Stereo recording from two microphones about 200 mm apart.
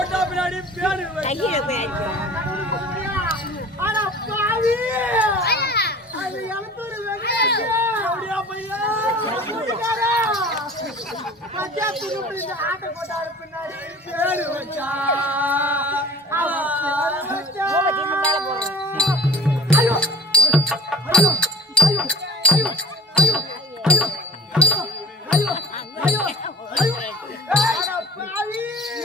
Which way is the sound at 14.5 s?
10° right (ahead or behind).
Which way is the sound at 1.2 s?
35° left (ahead or behind).